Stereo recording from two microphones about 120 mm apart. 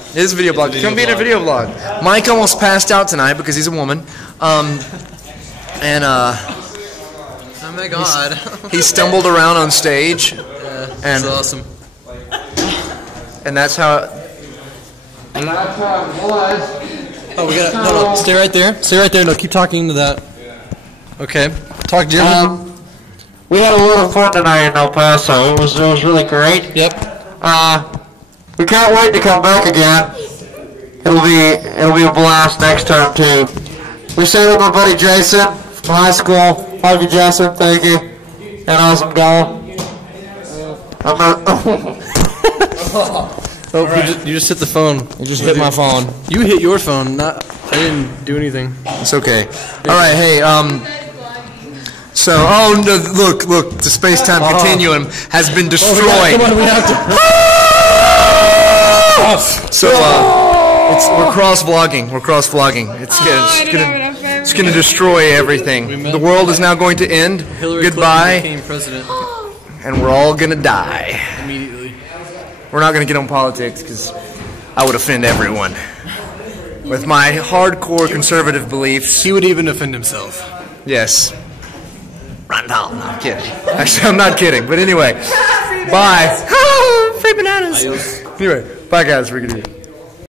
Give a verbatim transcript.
It is a video blog. It's come be in a video vlog. Mike almost passed out tonight because he's a woman. Um, and, uh... Oh my god. He stumbled around on stage. Yeah, and, that's awesome. And that's how... And that's how it was. Oh, we gotta... No, no, stay right there. Stay right there. No, keep talking to that. Okay. Talk to um, We had a little fun tonight in El Paso. It was, it was really great. Yep. Uh... We can't wait to come back again. It'll be it'll be a blast next time too. We stayed with my buddy Jason from high school. Thank you, Jason. Thank you. And awesome guy. I'm not. Oh, right. you, just, you just hit the phone. You just hit my phone. You hit your phone. Not. I didn't do anything. It's okay. All right. Hey. Um. So, oh no! Look! Look! The space-time uh-huh. continuum has been destroyed. Oh, come on, we have to. So uh, it's we're cross-vlogging. We're cross-vlogging. It's, oh, it's gonna it's gonna destroy everything. The world is now going to end. Hillary Goodbye. Clinton became president. And we're all gonna die immediately. We're not gonna get on politics because I would offend everyone with my hardcore conservative beliefs. He would even offend himself. Yes. Run down. No, I'm kidding. Actually, I'm not kidding. But anyway, bye. Free bananas. Anyway. Bye, guys. We're gonna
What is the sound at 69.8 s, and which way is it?
Speech, 5° right (ahead or behind).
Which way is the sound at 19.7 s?
50° right (ahead or behind).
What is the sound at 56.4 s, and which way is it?
A man's voice, 45° left (ahead or behind).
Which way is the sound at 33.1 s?
35° right (ahead or behind).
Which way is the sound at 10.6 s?
20° right (ahead or behind).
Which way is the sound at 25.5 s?
60° left (ahead or behind).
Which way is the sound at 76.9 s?
5° right (ahead or behind).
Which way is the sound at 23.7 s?
40° left (ahead or behind).